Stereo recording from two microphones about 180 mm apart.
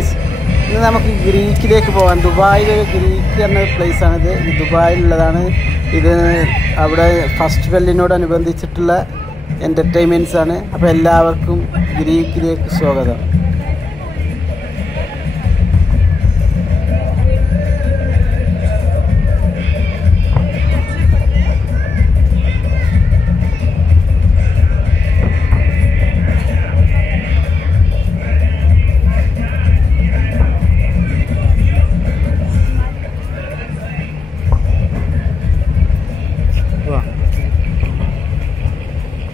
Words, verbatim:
ഇന്ന് നമുക്ക് ഗ്രീക്കിലേക്ക് പോകാം. ദുബായിലൊരു ഗ്രീക്ക് എന്ന പ്ലേസാണിത്. ഇത് ദുബായിലുള്ളതാണ്. ഇത് അവിടെ ഫെസ്റ്റിവലിനോടനുബന്ധിച്ചിട്ടുള്ള എൻ്റർടൈൻമെൻറ്റ്സ് ആണ്. അപ്പോൾ എല്ലാവർക്കും ഗ്രീക്കിലേക്ക് സ്വാഗതം.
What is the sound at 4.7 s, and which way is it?
A man's voice, centre (ahead or behind).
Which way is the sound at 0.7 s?
Centre (ahead or behind).